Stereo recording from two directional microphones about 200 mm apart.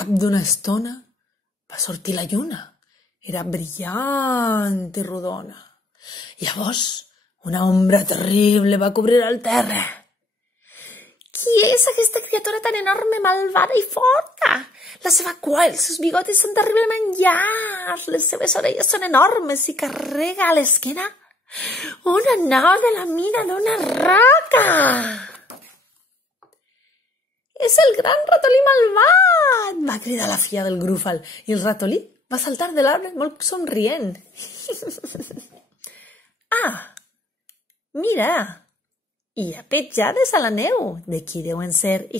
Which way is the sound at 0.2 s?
15° left (ahead or behind).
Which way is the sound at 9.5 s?
5° left (ahead or behind).